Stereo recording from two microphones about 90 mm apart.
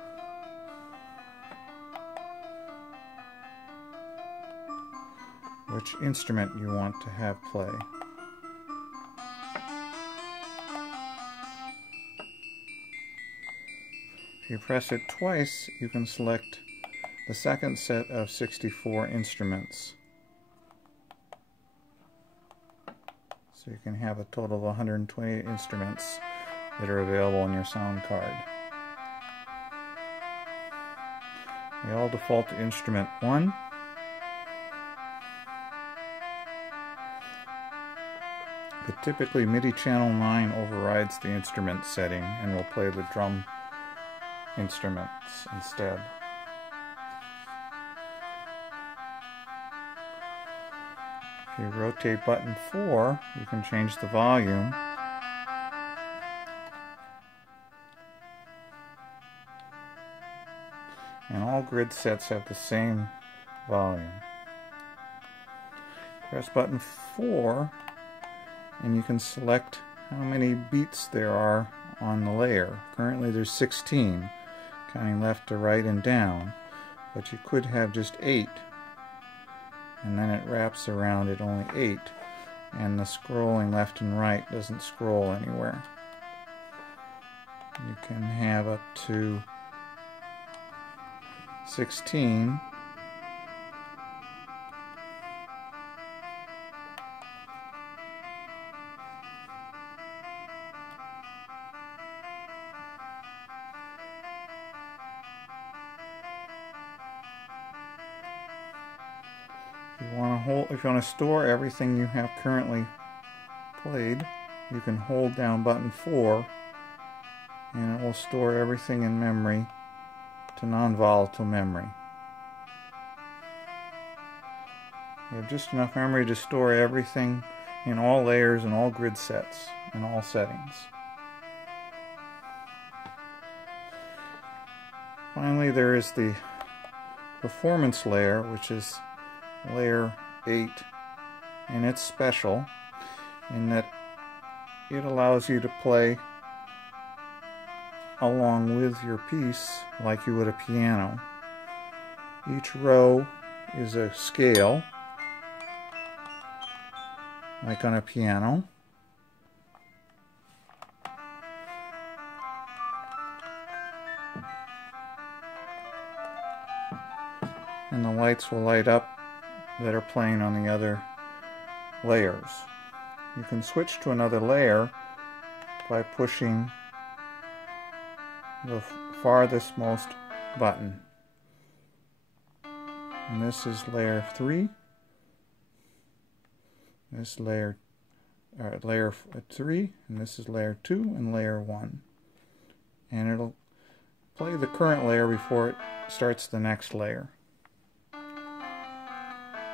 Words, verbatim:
which instrument you want to have play. If you press it twice, you can select the second set of sixty-four instruments. So you can have a total of one hundred twenty instruments that are available on your sound card. They all default to instrument one. But typically MIDI channel nine overrides the instrument setting and will play the drum instruments instead. If you rotate button four, you can change the volume. And all grid sets have the same volume. Press button four and you can select how many beats there are on the layer. Currently there's sixteen, counting left to right and down, but you could have just eight, and then it wraps around at only eight, and the scrolling left and right doesn't scroll anywhere. You can have up to sixteen. If you want to hold, if you want to store everything you have currently played, you can hold down button four and it will store everything in memory to non-volatile memory. You have just enough memory to store everything in all layers and all grid sets in all settings. Finally, there is the performance layer, which is layer eight, and it's special in that it allows you to play along with your piece like you would a piano. Each row is a scale like on a piano. And the lights will light up that are playing on the other layers. You can switch to another layer by pushing the farthest most button. And this is layer three. This layer, uh, layer three, and this is layer two and layer one. And it'll play the current layer before it starts the next layer.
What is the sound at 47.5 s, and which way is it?
Music, centre (ahead or behind).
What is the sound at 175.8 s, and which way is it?
Speech, 35° right (ahead or behind).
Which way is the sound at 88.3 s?
75° left (ahead or behind).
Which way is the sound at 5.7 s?
40° left (ahead or behind).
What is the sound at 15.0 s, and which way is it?
Speech, 40° left (ahead or behind).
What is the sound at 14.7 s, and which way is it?
Speech, 20° left (ahead or behind).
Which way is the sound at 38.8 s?
55° left (ahead or behind).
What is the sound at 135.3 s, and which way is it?
Speech, 35° left (ahead or behind).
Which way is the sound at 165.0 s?
45° left (ahead or behind).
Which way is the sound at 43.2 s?
30° right (ahead or behind).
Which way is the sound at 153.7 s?
75° left (ahead or behind).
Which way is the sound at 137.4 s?
70° left (ahead or behind).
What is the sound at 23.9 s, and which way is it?
Speech, 40° left (ahead or behind).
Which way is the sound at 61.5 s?
25° right (ahead or behind).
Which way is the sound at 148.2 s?
35° left (ahead or behind).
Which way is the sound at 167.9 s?
60° left (ahead or behind).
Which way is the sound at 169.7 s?
Centre (ahead or behind).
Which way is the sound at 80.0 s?
70° left (ahead or behind).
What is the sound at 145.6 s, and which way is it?
Speech, 40° right (ahead or behind).